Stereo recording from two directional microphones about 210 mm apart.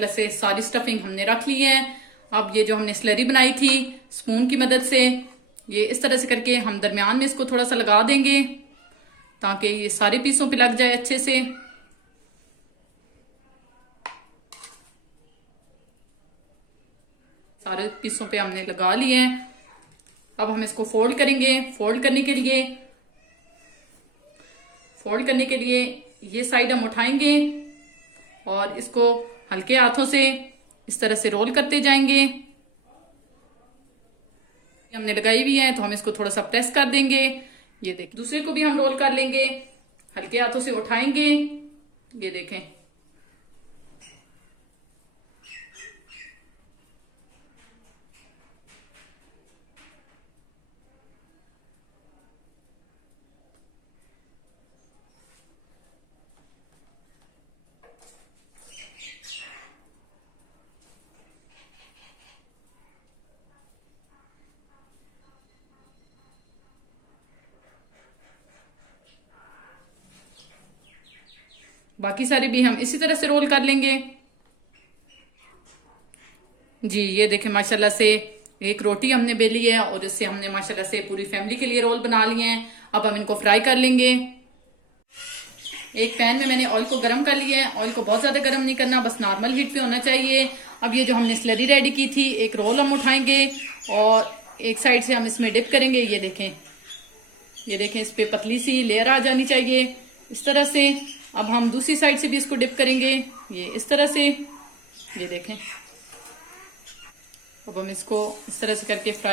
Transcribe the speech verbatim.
से सारी स्टफिंग हमने रख ली है। अब ये जो हमने स्लरी बनाई थी स्पून की मदद से, ये इस तरह से करके हम दरमियान में इसको थोड़ा सा लगा देंगे ताकि ये सारे पीसों पे लग जाए अच्छे से। सारे पीसों पे हमने लगा लिए हैं। अब हम इसको फोल्ड करेंगे। फोल्ड करने के लिए फोल्ड करने के लिए ये साइड हम उठाएंगे और इसको हल्के हाथों से इस तरह से रोल करते जाएंगे। हमने लगाई हुई है तो हम इसको थोड़ा सा प्रेस कर देंगे। ये देखें, दूसरे को भी हम रोल कर लेंगे, हल्के हाथों से उठाएंगे। ये देखें, बाकी सारे भी हम इसी तरह से रोल कर लेंगे। जी ये देखें, माशाल्लाह से एक रोटी हमने बेली है और इससे हमने माशाल्लाह से पूरी फैमिली के लिए रोल बना लिए हैं। अब हम इनको फ्राई कर लेंगे। एक पैन में मैंने ऑयल को गर्म कर लिया है। ऑयल को बहुत ज्यादा गर्म नहीं करना, बस नॉर्मल हीट पे होना चाहिए। अब ये जो हमने स्लरी रेडी की थी, एक रोल हम उठाएंगे और एक साइड से हम इसमें डिप करेंगे। ये देखें, ये देखें, इस पे पतली सी लेयर आ जानी चाहिए इस तरह से। अब हम दूसरी साइड से भी इसको डिप करेंगे, ये इस तरह से। ये देखें, अब हम इसको इस तरह से करके फ्राई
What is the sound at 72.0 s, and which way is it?
A woman's voice, 45° right (ahead or behind).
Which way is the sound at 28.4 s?
55° right (ahead or behind).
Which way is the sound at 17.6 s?
50° right (ahead or behind).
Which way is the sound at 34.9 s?
45° right (ahead or behind).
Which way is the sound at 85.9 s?
45° right (ahead or behind).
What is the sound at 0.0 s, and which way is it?
A woman's voice, 45° right (ahead or behind).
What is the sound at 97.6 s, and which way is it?
A woman's voice, 35° right (ahead or behind).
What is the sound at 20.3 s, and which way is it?
A woman's voice, 50° right (ahead or behind).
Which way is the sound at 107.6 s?
35° right (ahead or behind).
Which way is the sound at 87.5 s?
50° right (ahead or behind).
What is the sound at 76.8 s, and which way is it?
A woman's voice, 50° right (ahead or behind).